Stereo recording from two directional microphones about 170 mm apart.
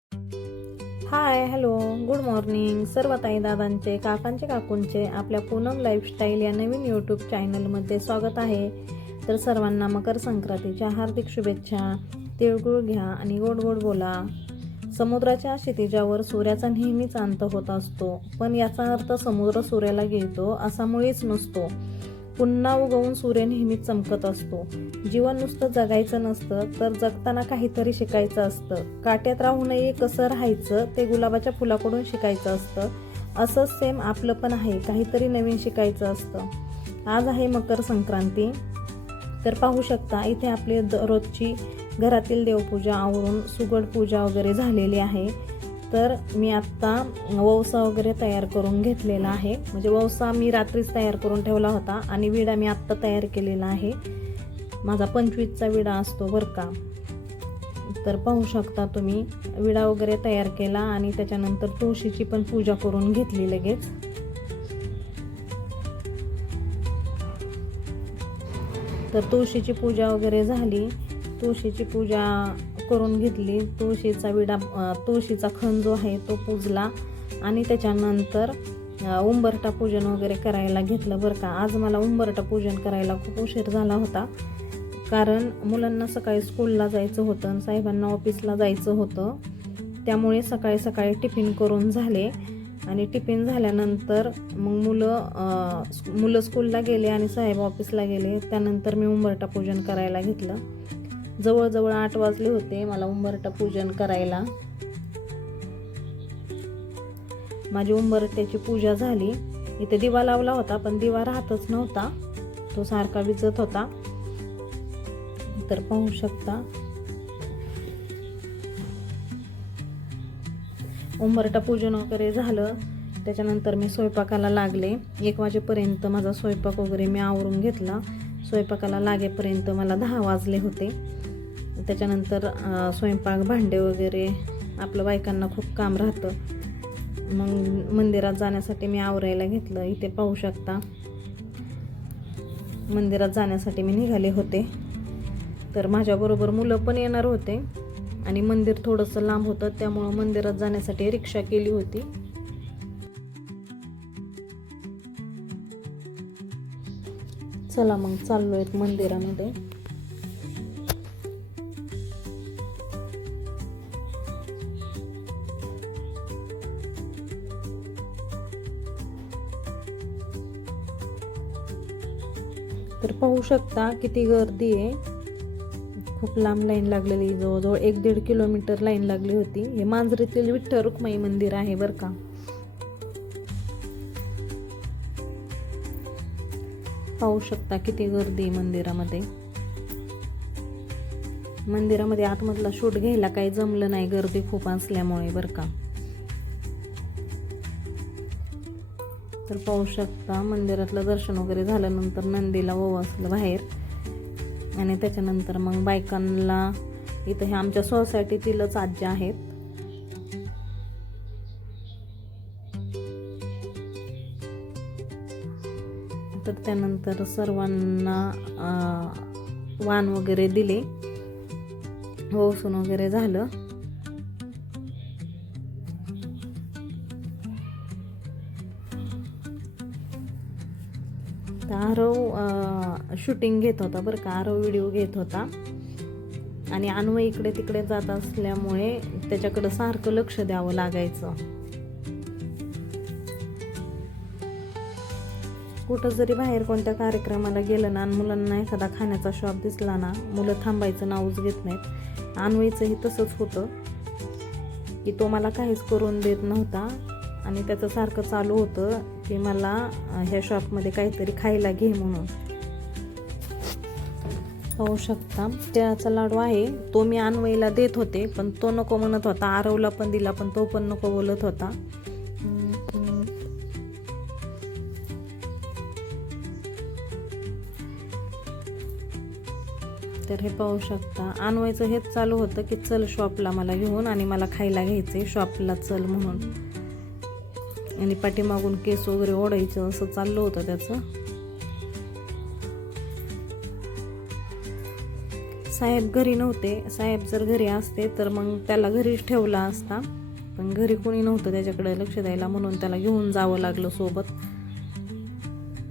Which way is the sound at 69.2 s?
10° left (ahead or behind).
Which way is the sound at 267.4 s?
10° left (ahead or behind).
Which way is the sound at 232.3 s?
5° left (ahead or behind).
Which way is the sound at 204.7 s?
10° left (ahead or behind).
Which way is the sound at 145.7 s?
15° left (ahead or behind).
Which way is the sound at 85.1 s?
10° left (ahead or behind).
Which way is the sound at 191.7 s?
10° left (ahead or behind).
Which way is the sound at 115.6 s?
10° left (ahead or behind).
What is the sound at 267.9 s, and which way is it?
Speech, centre (ahead or behind).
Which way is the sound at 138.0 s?
10° left (ahead or behind).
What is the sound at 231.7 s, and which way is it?
Music, 10° left (ahead or behind).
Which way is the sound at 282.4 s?
10° left (ahead or behind).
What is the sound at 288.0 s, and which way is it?
Speech, 15° left (ahead or behind).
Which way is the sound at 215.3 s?
Centre (ahead or behind).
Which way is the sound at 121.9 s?
10° left (ahead or behind).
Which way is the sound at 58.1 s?
10° left (ahead or behind).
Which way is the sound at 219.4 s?
Centre (ahead or behind).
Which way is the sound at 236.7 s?
10° left (ahead or behind).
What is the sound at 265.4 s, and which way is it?
Speech, 10° right (ahead or behind).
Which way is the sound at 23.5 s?
15° left (ahead or behind).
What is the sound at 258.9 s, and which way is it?
Speech, 10° left (ahead or behind).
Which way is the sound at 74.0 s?
10° left (ahead or behind).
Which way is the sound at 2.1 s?
5° left (ahead or behind).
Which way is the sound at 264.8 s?
5° left (ahead or behind).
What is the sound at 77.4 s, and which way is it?
Speech, 10° left (ahead or behind).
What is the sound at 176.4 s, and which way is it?
A woman's voice, 5° right (ahead or behind).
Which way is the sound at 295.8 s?
15° left (ahead or behind).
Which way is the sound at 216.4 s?
5° left (ahead or behind).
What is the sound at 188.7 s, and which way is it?
Speech, 10° left (ahead or behind).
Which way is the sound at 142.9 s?
10° left (ahead or behind).